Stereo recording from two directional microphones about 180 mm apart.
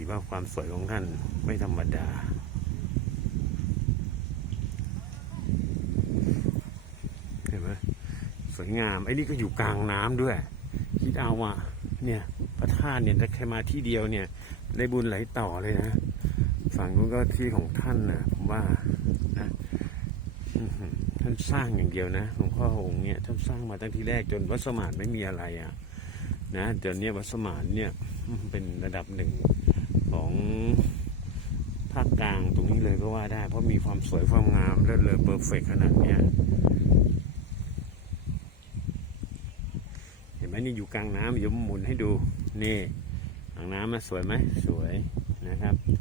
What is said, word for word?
ว่าความสวยของท่านไม่ธรรมดาเห็นไหมสวยงามไอ้นี่ก็อยู่กลางน้ำด้วยคิดเอาอ่ะเนี่ยพระธาตุเนี่ยถ้าใครมาที่เดียวเนี่ยได้บุญไหลต่อเลยนะฝั่งนู้นก็ที่ของท่านนะผมว่านะท่านสร้างอย่างเดียวนะหลวงพ่อองค์เนี่ยท่านสร้างมาตั้งที่แรกจนวัดสมานไม่มีอะไรอ่ะนะเดี๋ยวนี้วัดสมานเนี่ยเป็นระดับหนึ่งของภาคกลางตรงนี้เลยก็ว่าได้เพราะมีความสวยความงามเลิศเลอเพอร์เฟกต์ขนาดเนี้ยเห็นไหมนี่อยู่กลางน้ำเดี๋ยวหมุนให้ดูนี่กลางน้ำมาสวยไหมสวยนะครับ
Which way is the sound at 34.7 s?
Centre (ahead or behind).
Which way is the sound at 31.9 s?
30° left (ahead or behind).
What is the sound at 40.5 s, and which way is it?
Speech, 15° left (ahead or behind).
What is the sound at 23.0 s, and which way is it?
Speech, 25° left (ahead or behind).